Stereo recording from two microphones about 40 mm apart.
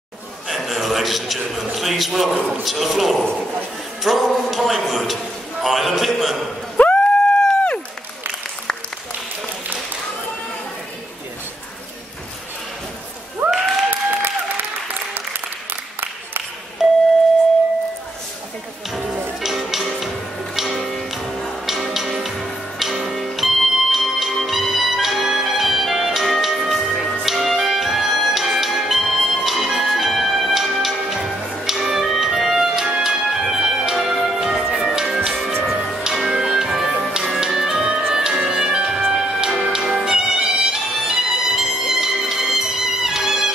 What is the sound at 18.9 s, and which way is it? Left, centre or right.
Music, centre.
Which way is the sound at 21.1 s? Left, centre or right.
Centre.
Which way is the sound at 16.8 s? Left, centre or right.
Centre.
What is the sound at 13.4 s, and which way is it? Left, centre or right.
Applause, right.